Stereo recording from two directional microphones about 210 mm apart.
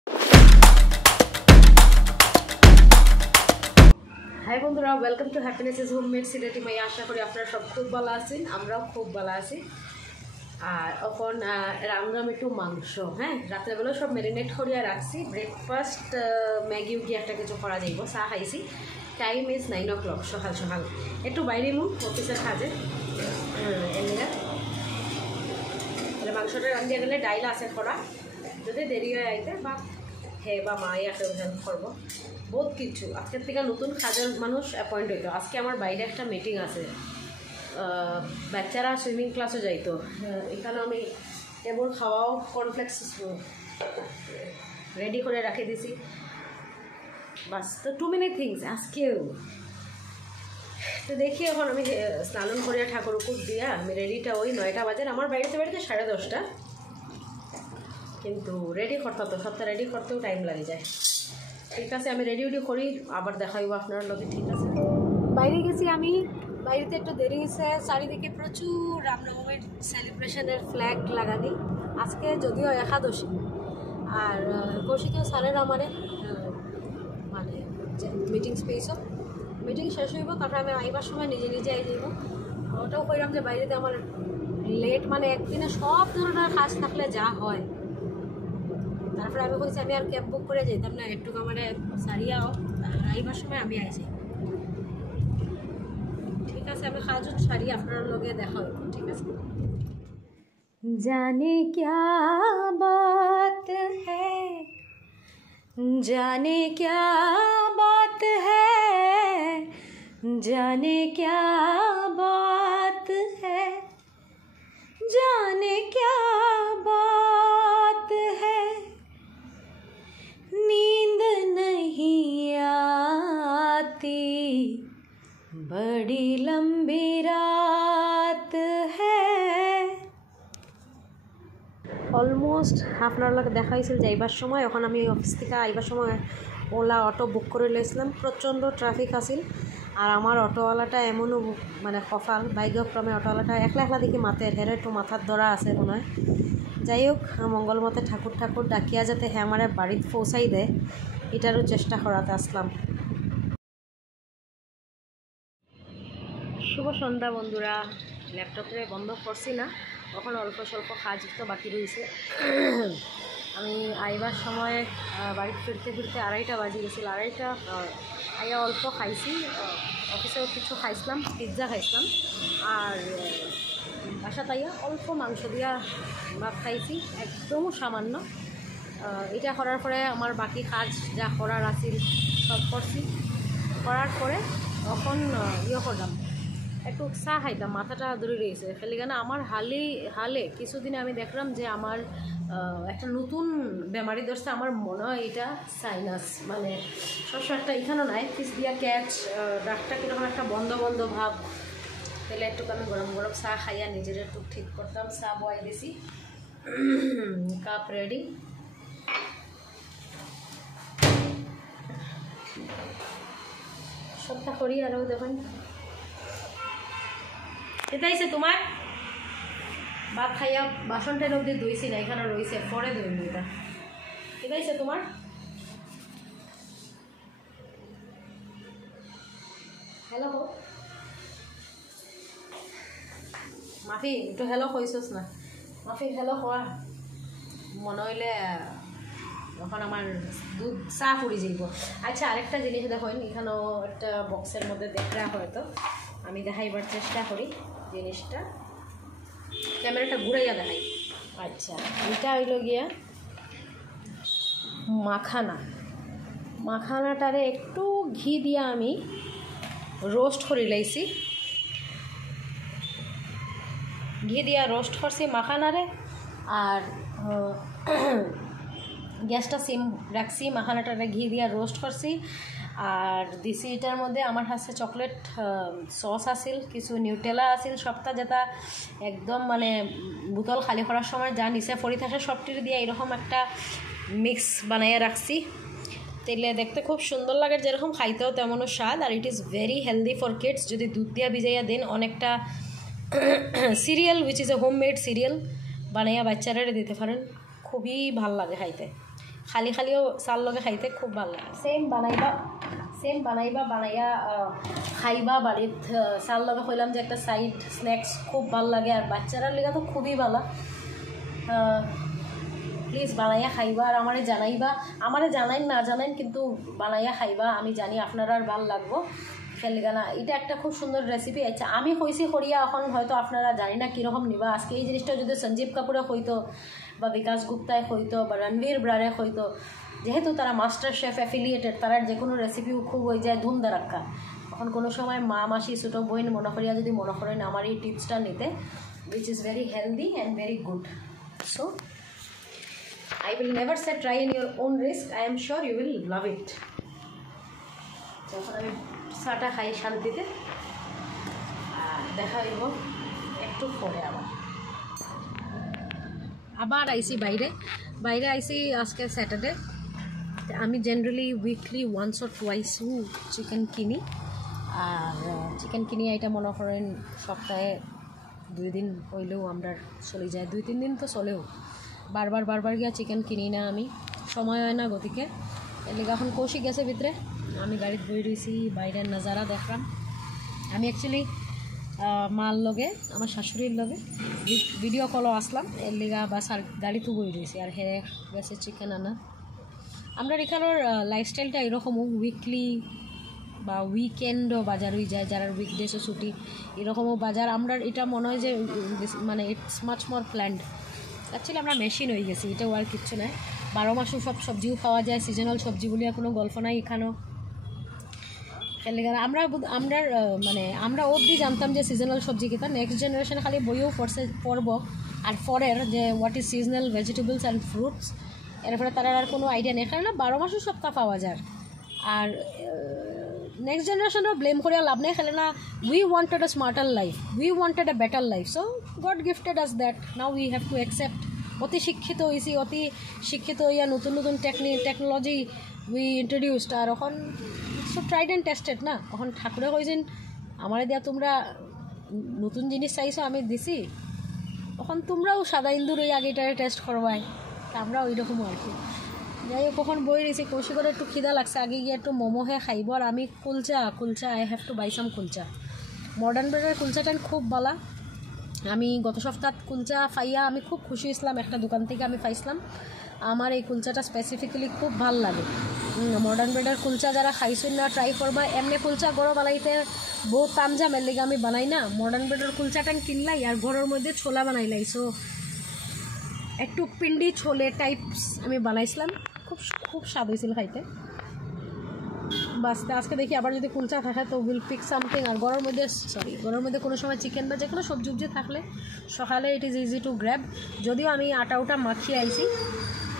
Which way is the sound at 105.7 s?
5° right (ahead or behind).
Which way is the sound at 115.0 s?
5° right (ahead or behind).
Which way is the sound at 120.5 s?
Centre (ahead or behind).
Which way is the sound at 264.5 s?
10° right (ahead or behind).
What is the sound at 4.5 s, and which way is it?
A woman's voice, 5° left (ahead or behind).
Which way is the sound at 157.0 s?
5° left (ahead or behind).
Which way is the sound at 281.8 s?
Centre (ahead or behind).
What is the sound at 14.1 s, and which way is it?
A woman's voice, centre (ahead or behind).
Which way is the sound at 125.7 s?
Centre (ahead or behind).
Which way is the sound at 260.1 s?
5° left (ahead or behind).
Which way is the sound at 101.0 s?
10° right (ahead or behind).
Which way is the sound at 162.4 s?
15° left (ahead or behind).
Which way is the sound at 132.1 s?
20° right (ahead or behind).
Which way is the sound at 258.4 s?
5° left (ahead or behind).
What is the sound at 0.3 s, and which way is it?
Music, centre (ahead or behind).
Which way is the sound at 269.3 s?
Centre (ahead or behind).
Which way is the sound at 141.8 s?
15° right (ahead or behind).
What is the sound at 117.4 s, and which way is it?
Music, 5° right (ahead or behind).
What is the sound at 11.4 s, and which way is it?
A woman's voice, 5° left (ahead or behind).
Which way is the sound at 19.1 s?
5° left (ahead or behind).